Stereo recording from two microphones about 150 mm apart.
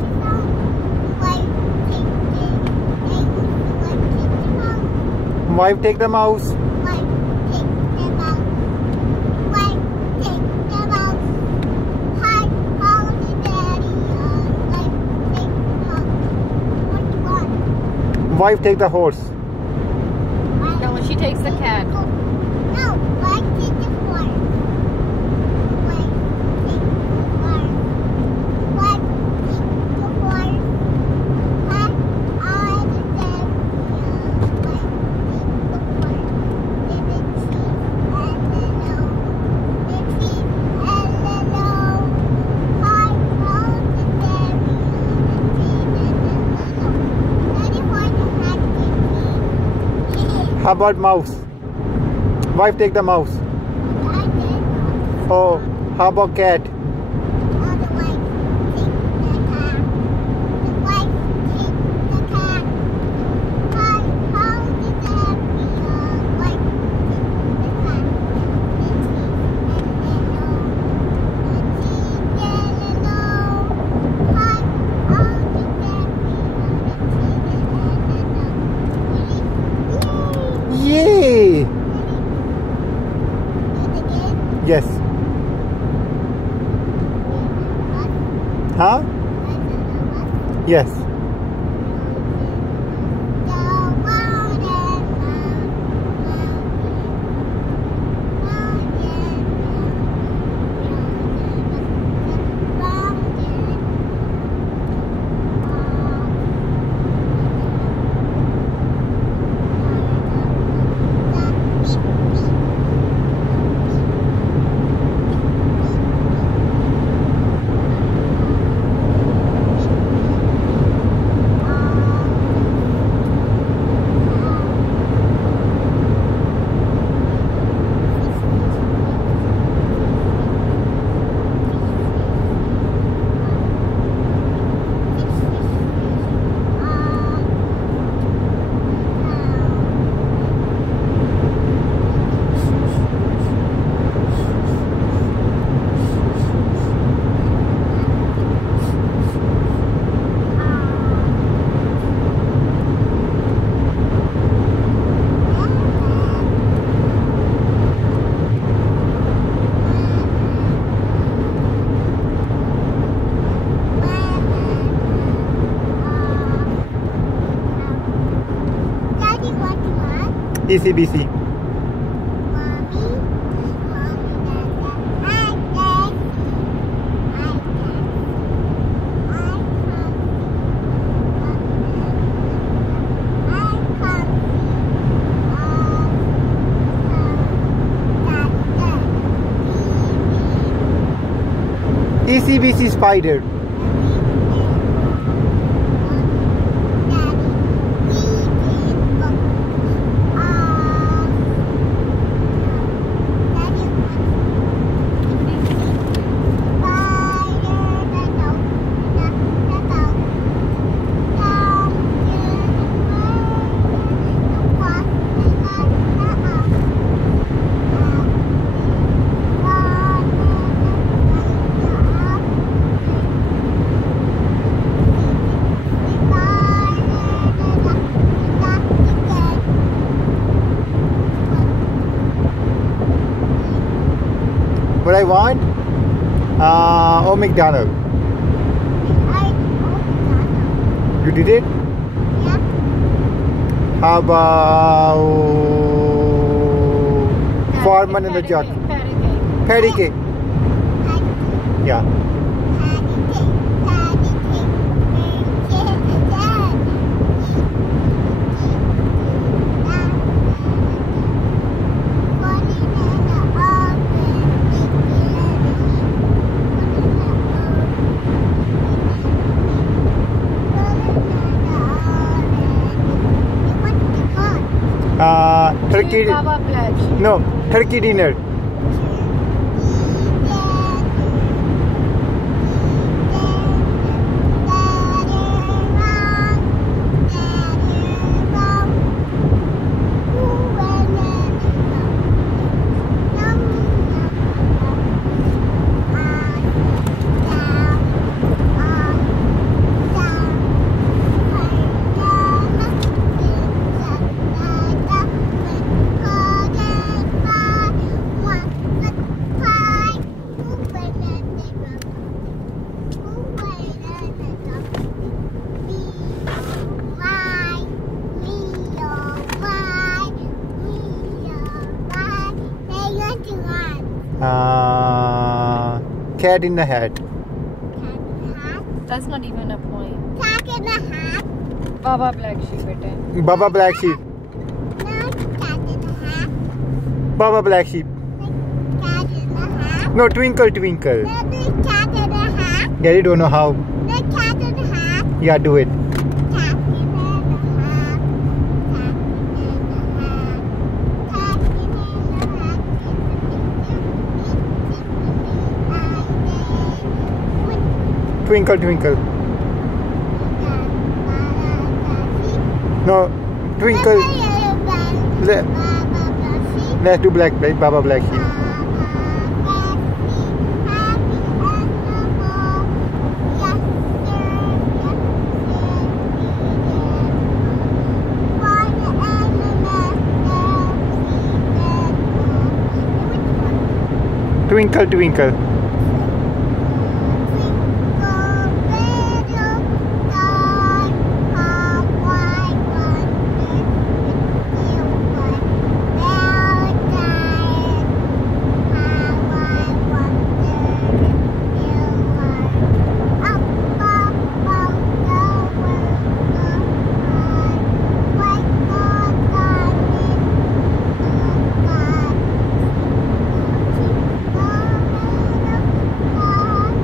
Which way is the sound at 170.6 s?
20° right (ahead or behind).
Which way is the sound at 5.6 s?
15° right (ahead or behind).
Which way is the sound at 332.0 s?
10° right (ahead or behind).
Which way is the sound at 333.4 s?
20° right (ahead or behind).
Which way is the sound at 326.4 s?
20° right (ahead or behind).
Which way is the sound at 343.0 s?
15° right (ahead or behind).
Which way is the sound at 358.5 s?
15° right (ahead or behind).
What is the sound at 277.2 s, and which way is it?
Speech, 20° right (ahead or behind).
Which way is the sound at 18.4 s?
15° right (ahead or behind).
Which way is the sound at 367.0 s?
15° right (ahead or behind).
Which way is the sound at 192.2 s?
25° right (ahead or behind).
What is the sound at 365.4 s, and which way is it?
Speech, 15° right (ahead or behind).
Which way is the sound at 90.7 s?
20° right (ahead or behind).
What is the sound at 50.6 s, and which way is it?
Speech, 15° right (ahead or behind).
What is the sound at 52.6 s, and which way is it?
Speech, 20° right (ahead or behind).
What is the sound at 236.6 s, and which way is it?
Speech, 20° right (ahead or behind).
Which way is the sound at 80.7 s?
20° right (ahead or behind).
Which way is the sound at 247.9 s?
20° right (ahead or behind).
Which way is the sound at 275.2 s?
15° right (ahead or behind).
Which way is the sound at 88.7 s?
20° right (ahead or behind).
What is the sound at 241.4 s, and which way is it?
Speech, 20° right (ahead or behind).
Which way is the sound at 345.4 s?
15° right (ahead or behind).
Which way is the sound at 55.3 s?
20° right (ahead or behind).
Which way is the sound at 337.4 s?
15° right (ahead or behind).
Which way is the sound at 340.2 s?
15° right (ahead or behind).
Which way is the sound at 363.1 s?
20° right (ahead or behind).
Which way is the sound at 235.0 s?
25° right (ahead or behind).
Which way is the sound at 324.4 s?
20° right (ahead or behind).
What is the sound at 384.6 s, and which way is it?
Speech, 5° right (ahead or behind).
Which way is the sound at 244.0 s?
20° right (ahead or behind).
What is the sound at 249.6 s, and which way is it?
Speech, 20° right (ahead or behind).